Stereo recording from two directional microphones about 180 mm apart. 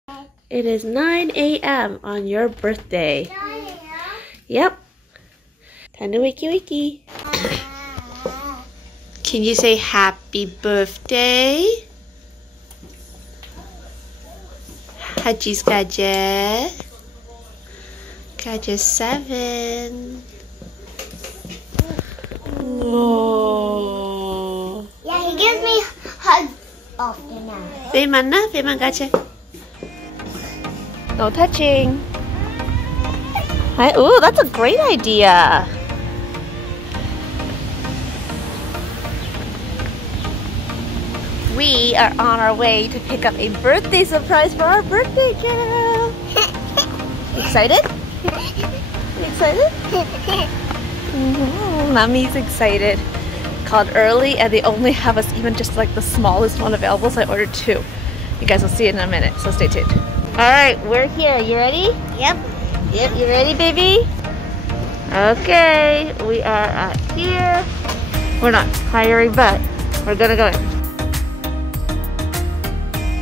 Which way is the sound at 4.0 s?
10° right (ahead or behind).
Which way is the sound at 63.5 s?
5° left (ahead or behind).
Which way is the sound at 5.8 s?
5° right (ahead or behind).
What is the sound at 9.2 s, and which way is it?
A woman's voice, centre (ahead or behind).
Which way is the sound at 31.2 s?
5° left (ahead or behind).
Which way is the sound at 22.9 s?
40° right (ahead or behind).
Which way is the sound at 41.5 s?
5° left (ahead or behind).